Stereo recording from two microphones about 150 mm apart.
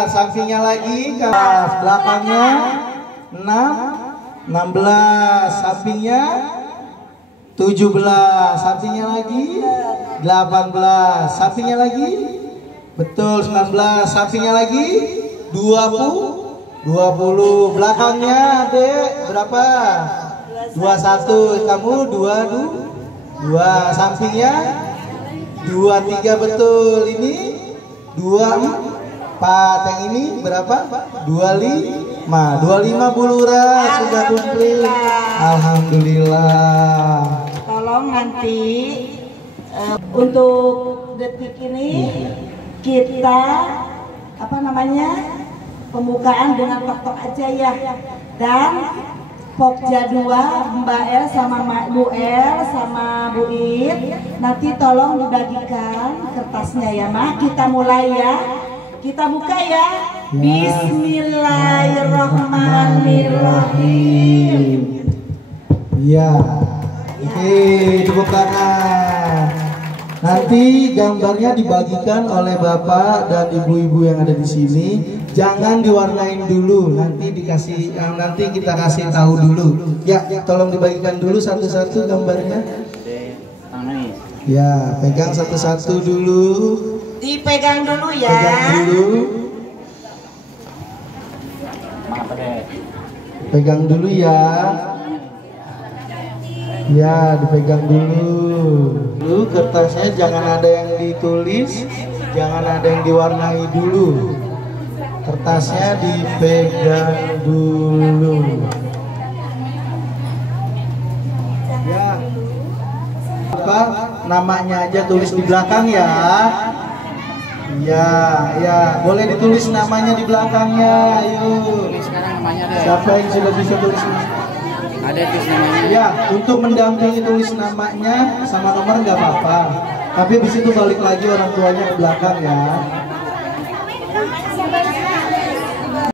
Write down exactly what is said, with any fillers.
Sampingnya lagi ke belakangnya enam, enam belas, sampingnya tujuh belas, sampingnya lagi delapan belas, sampingnya lagi betul sembilan belas, sampingnya lagi dua puluh, dua puluh, belakangnya Dek berapa? dua puluh satu, kamu dua puluh dua, sampingnya dua puluh tiga, betul, ini dua puluh empat, yang ini berapa? dua puluh lima, dua puluh lima Bu Lurah sudah komplit. Alhamdulillah. Tolong nanti uh, untuk detik ini kita apa namanya pembukaan dengan tok-tok aja ya, dan Pokja dua Mbak El sama Bu El sama Bu It nanti tolong dibagikan kertasnya ya Mak. Kita mulai ya, kita buka ya. Bismillahirrahmanirrahim. Ya, oke, dibukakan. Nanti gambarnya dibagikan oleh Bapak dan ibu-ibu yang ada di sini. Jangan diwarnain dulu, nanti dikasih, nanti kita kasih tahu dulu. Ya, tolong dibagikan dulu satu-satu gambarnya. Ya, pegang satu-satu dulu. Dipegang dulu ya. Pegang dulu. Pegang dulu ya. Ya, dipegang dulu. Dulu kertasnya jangan ada yang ditulis, jangan ada yang diwarnai dulu. Kertasnya dipegang dulu. Ya. Apa namanya aja tulis di belakang ya. Ya, ya, boleh ditulis namanya di belakangnya. Ayo. Sekarang namanya ada. Siapa yang sudah bisa tulis? Ada tulis namanya. Ya, untuk mendampingi tulis namanya sama nomor nggak apa-apa. Tapi habis itu balik lagi orang tuanya ke belakang ya.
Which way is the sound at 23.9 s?
40° left (ahead or behind).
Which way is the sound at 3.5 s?
30° left (ahead or behind).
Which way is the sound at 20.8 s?
40° left (ahead or behind).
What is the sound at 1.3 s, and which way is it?
Speech, 10° left (ahead or behind).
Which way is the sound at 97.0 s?
30° left (ahead or behind).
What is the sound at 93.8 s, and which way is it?
Speech, 35° left (ahead or behind).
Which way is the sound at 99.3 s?
40° left (ahead or behind).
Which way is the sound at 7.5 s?
35° left (ahead or behind).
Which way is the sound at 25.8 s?
35° left (ahead or behind).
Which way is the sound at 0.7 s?
60° left (ahead or behind).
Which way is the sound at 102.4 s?
15° left (ahead or behind).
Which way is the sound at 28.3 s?
20° left (ahead or behind).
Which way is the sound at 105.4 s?
25° left (ahead or behind).